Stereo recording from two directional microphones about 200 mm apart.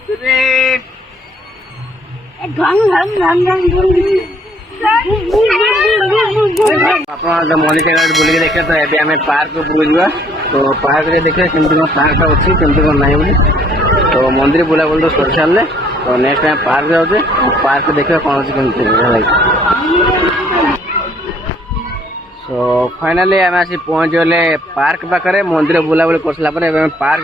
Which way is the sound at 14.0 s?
Centre (ahead or behind).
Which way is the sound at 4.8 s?
Centre (ahead or behind).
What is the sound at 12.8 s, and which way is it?
Speech, centre (ahead or behind).